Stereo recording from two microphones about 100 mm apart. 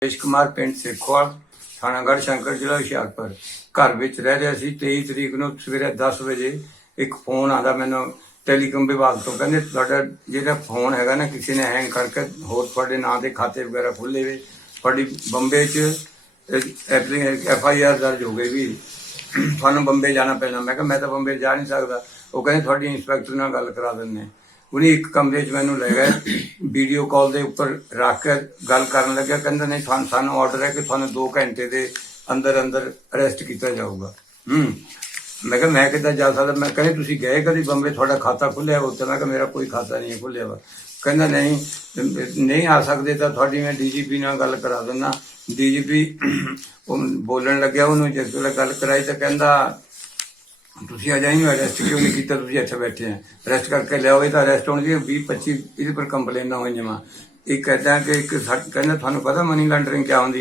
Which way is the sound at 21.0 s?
20° left (ahead or behind).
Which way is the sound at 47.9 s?
20° left (ahead or behind).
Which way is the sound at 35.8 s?
25° left (ahead or behind).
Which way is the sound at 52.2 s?
20° left (ahead or behind).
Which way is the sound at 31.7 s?
35° left (ahead or behind).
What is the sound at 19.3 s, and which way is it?
Speech, 30° left (ahead or behind).